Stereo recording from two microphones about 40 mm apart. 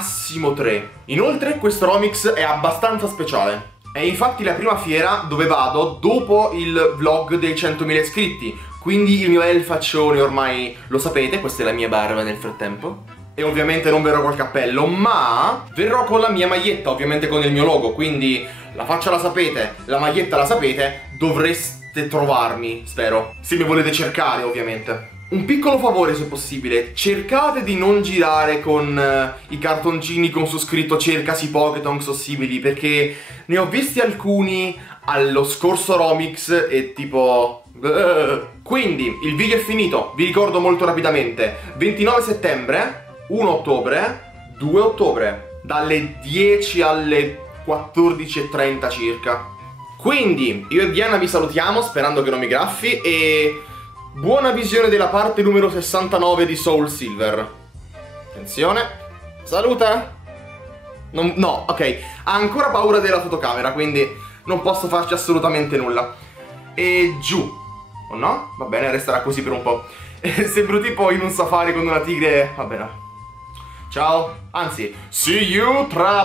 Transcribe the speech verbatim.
massimo tre. Inoltre questo Romix è abbastanza speciale. È infatti la prima fiera dove vado dopo il vlog dei centomila iscritti. Quindi il mio bel faccione ormai lo sapete, questa è la mia barba nel frattempo. E ovviamente non verrò col cappello, ma verrò con la mia maglietta, ovviamente con il mio logo. Quindi la faccia la sapete, la maglietta la sapete, dovreste trovarmi, spero. Se mi volete cercare, ovviamente. Un piccolo favore se possibile, cercate di non girare con uh, i cartoncini con su scritto cercasi Pokétonks o simili, perché ne ho visti alcuni allo scorso Romix e tipo... Uh. Quindi il video è finito, vi ricordo molto rapidamente, ventinove settembre, primo ottobre, due ottobre, dalle dieci alle quattordici e trenta circa. Quindi io e Diana vi salutiamo sperando che non mi graffi e... buona visione della parte numero sessantanove di Soul Silver. Attenzione. Saluta. Non, no, ok. Ha ancora paura della fotocamera, quindi non posso farci assolutamente nulla. E giù. O no? Va bene, resterà così per un po'. Sembro tipo in un safari con una tigre. Va bene. Ciao. Anzi, see you tra...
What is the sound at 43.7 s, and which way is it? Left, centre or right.
Speech, centre.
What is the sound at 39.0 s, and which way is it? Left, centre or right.
Speech, centre.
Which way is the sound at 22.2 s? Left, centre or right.
Centre.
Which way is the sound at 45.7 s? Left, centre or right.
Centre.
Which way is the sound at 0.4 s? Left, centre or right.
Centre.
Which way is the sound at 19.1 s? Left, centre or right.
Left.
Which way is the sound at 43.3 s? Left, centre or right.
Left.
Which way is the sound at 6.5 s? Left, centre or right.
Centre.